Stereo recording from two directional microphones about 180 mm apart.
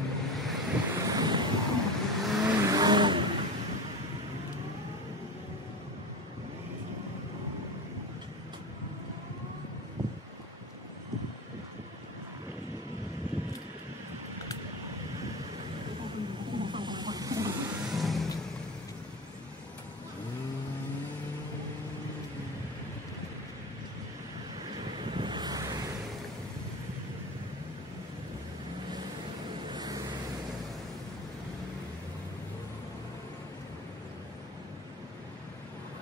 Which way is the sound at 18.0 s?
Centre (ahead or behind).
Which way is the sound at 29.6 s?
20° right (ahead or behind).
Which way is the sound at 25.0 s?
25° right (ahead or behind).